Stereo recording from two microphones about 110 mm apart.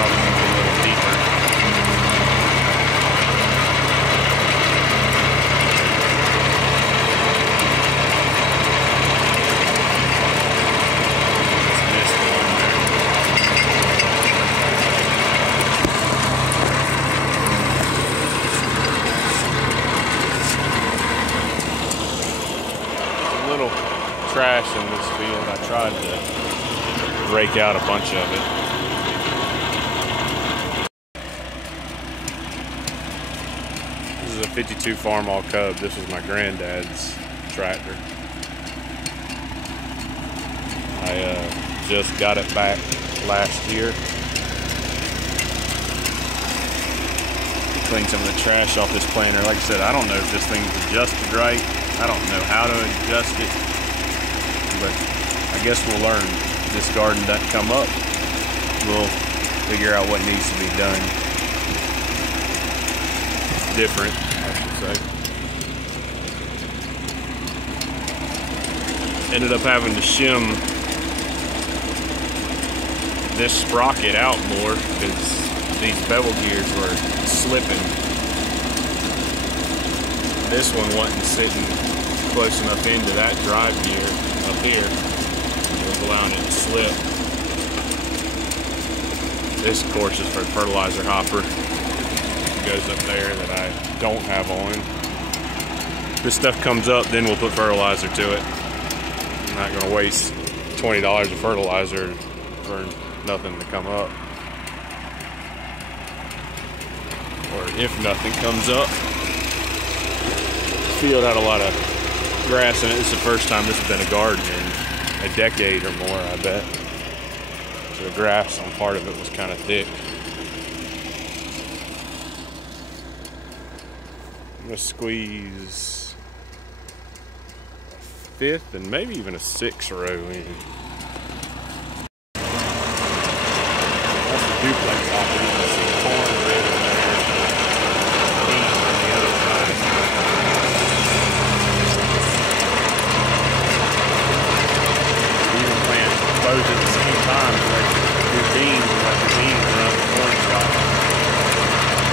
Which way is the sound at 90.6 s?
Centre (ahead or behind).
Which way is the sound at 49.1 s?
50° right (ahead or behind).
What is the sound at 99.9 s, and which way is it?
Speech, 25° right (ahead or behind).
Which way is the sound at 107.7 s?
10° right (ahead or behind).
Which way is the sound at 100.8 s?
5° left (ahead or behind).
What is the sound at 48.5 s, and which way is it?
Speech, 75° right (ahead or behind).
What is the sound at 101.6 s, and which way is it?
Speech, 10° right (ahead or behind).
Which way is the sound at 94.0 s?
25° right (ahead or behind).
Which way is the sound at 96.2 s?
25° right (ahead or behind).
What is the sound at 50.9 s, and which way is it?
Speech, 10° right (ahead or behind).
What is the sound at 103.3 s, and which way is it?
Speech, 15° right (ahead or behind).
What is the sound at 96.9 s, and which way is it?
Speech, 5° right (ahead or behind).